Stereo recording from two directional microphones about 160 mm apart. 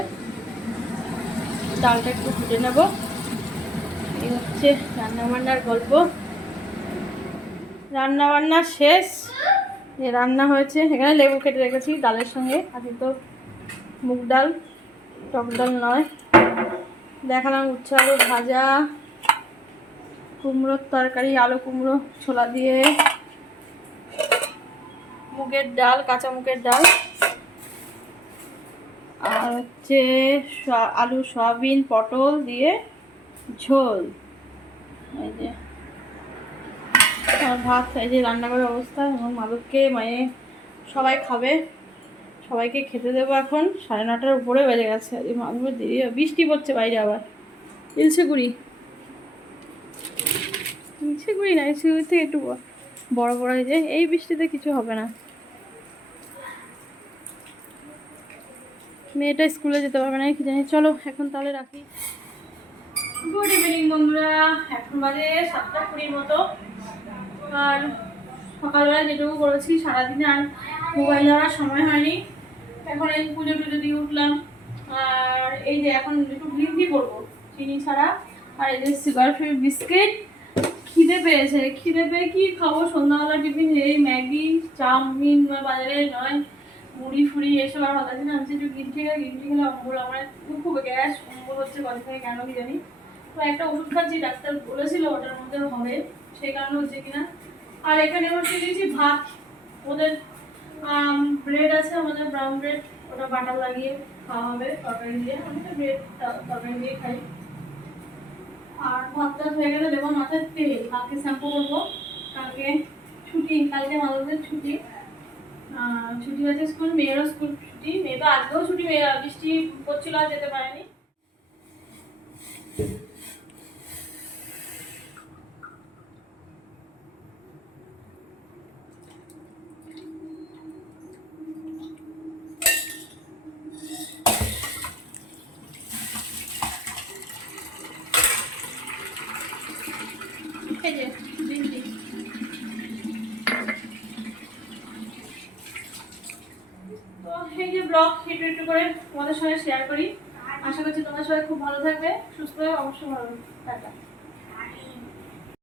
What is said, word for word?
ডালটা একটু ফুটে নেব। এই হচ্ছে রান্নাবান্নার গল্প। রান্নাবান্না শেষ। যে রান্না হয়েছে, এখানে লেবু কেটে রেখেছি ডালের সঙ্গে। আজকে তো মুগ ডাল, টক ডাল নয়। দেখালাম উচ্ছে আলু ভাজা, কুমড়োর তরকারি, আলু কুমড়ো ছোলা দিয়ে, মুগের ডাল, কাঁচা মুগের ডাল, আর হচ্ছে আলু সয়াবিন পটল দিয়ে ঝোল। এই যে ভাত, এই যে রান্নাঘরের অবস্থা। এবং মাদুরকে মানে সবাই খাবে, সবাইকে খেতে দেবো। এখন সাড়ে নটার উপরে বেজে গেছে। এই মাদুর দেরি, বৃষ্টি পড়ছে বাইরে। আবার ইলশেগুড়ি, ইলশেগুড়ি না, ইলশেগুড়ি থেকে একটু বড় বড় হয়ে যায়। এই বৃষ্টিতে কিছু হবে না। মেয়েটা স্কুলে যেতে পারবে না কি জানি। চলো এখন তাহলে রাখি। গুড ইভিনিং বন্ধুরা, এখন বাজে সাতটা কুড়ির মতো। আর সকালবেলা যেটুকু করেছি, সারাদিনে আর মোবাইল ধরার সময় হয়নি। এখন এই পুজো টুজো দিয়ে উঠলাম। আর এই যে এখন একটু গ্রিন টি করবো চিনি ছাড়া। আর এই যে সুগার ফ্রি বিস্কিট। খিদে পেয়েছে, খিদে পেয়ে কি খাবো সন্ধ্যাবেলা টিফিন? এই ম্যাগি চাউমিন বা বাজারে নয়, মুড়ি ফুড়ি এসব আর হঠাৎ দিন আনছে। একটু গ্রিন টি খেলে, গ্রিন টি খেলে অম্বল, আমার খুব গ্যাস অম্বল হচ্ছে কদিন থেকে, কেন কি জানি। তো একটা ওষুধ খাচ্ছি, ডাক্তার বলেছিল ওটার মধ্যে হবে, সেই কারণে হচ্ছে কিনা। আর এখানে বসে দিয়েছি ভাত। ওদের ব্রেড আছে, আমাদের ব্রাউন ব্রেড, ওটা বাটার লাগিয়ে খাওয়া হবে তরকারি দিয়ে। আমি তো ব্রেড তরকারি দিয়ে খাই। আর ভাতটা হয়ে গেলে দেবো মাথায় তেল। কালকে শ্যাম্পু করবো, কালকে ছুটি, কালকে মালদের ছুটি ছুটি আছে স্কুল, মেয়েরও স্কুল ছুটি। মেয়ে তো আজকেও ছুটি, মেয়েরা বৃষ্টি পড়ছিল আর যেতে পারেনি। এই যে ভিন্ডি, তো এই যে ব্লগ একটু একটু করে তোমাদের সঙ্গে শেয়ার করি। আশা করছি তোমরা সবাই খুব ভালো থাকবে, সুস্থ হয়ে অবশ্যই ভালো। টাটা।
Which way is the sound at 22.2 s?
15° left (ahead or behind).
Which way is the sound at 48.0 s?
30° left (ahead or behind).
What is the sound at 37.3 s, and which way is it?
Dishes, 10° left (ahead or behind).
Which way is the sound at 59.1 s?
5° left (ahead or behind).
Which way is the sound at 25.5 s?
5° left (ahead or behind).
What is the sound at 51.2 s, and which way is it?
A woman's voice, centre (ahead or behind).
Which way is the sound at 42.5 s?
5° left (ahead or behind).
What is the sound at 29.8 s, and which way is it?
Speech, 15° left (ahead or behind).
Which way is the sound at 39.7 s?
Centre (ahead or behind).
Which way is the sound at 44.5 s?
Centre (ahead or behind).